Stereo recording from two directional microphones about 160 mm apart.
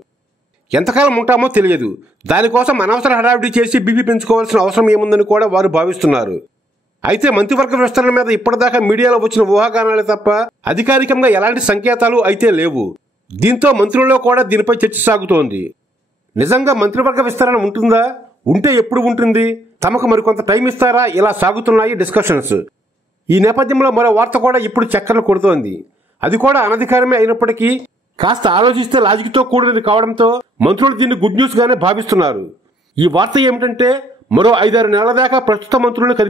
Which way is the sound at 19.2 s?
15° right (ahead or behind).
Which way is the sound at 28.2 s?
30° right (ahead or behind).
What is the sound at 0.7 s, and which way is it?
Speech, 5° right (ahead or behind).